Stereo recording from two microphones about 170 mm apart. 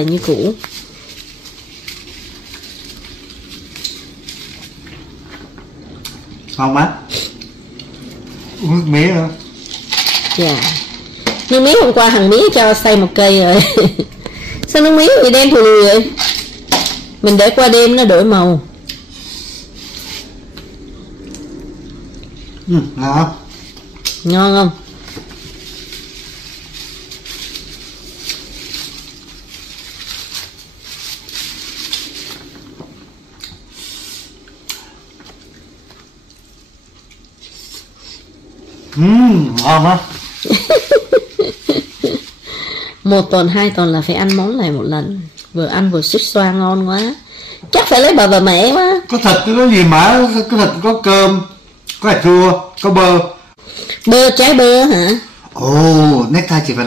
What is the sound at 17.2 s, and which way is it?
A woman's voice, 25° left (ahead or behind).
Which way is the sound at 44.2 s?
20° left (ahead or behind).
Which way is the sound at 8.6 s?
Centre (ahead or behind).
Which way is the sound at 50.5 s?
10° left (ahead or behind).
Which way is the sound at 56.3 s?
5° left (ahead or behind).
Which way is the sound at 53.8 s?
25° left (ahead or behind).